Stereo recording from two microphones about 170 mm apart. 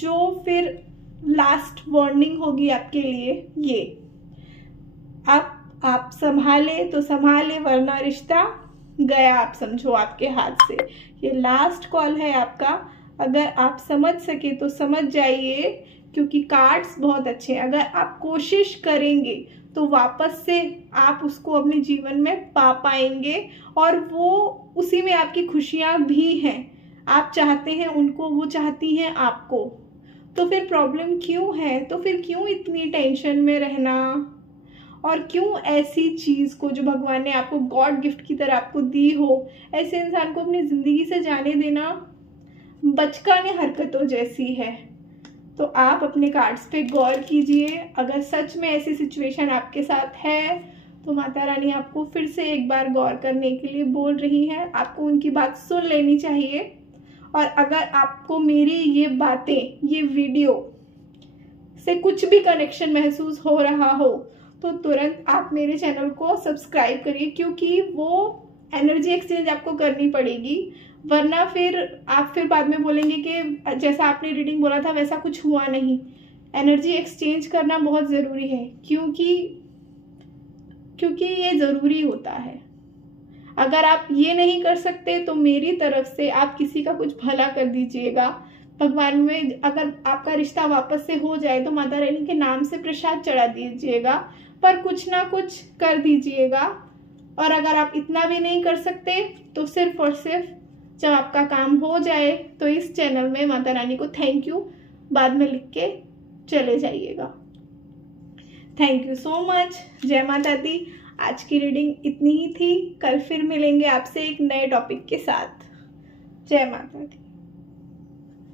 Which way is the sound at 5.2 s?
40° right (ahead or behind).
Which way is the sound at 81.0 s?
40° right (ahead or behind).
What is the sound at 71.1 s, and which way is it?
A woman's voice, 40° right (ahead or behind).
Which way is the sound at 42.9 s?
40° right (ahead or behind).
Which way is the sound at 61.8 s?
40° right (ahead or behind).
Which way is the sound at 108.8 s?
40° right (ahead or behind).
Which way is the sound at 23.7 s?
45° right (ahead or behind).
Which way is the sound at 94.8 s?
35° right (ahead or behind).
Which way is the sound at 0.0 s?
40° right (ahead or behind).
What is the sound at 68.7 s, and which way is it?
A woman's voice, 40° right (ahead or behind).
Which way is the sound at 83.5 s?
40° right (ahead or behind).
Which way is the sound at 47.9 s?
40° right (ahead or behind).